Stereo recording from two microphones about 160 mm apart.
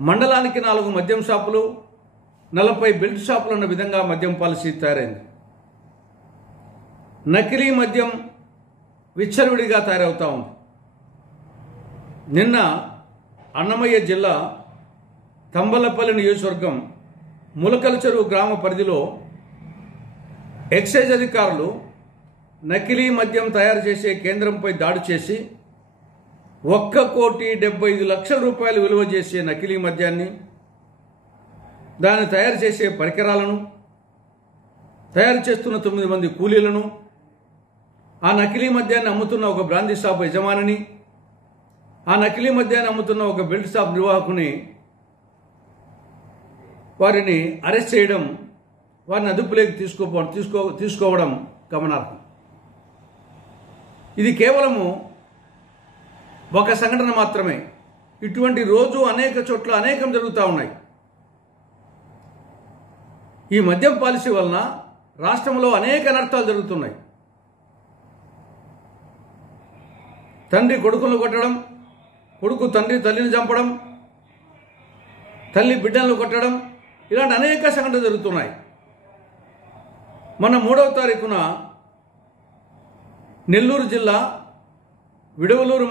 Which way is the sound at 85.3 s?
45° right (ahead or behind).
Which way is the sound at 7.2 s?
45° right (ahead or behind).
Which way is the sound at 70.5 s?
45° right (ahead or behind).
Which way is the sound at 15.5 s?
45° right (ahead or behind).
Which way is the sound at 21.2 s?
45° right (ahead or behind).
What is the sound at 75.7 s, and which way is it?
A man's voice, 45° right (ahead or behind).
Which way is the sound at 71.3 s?
55° right (ahead or behind).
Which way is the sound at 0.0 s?
40° right (ahead or behind).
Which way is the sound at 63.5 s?
45° right (ahead or behind).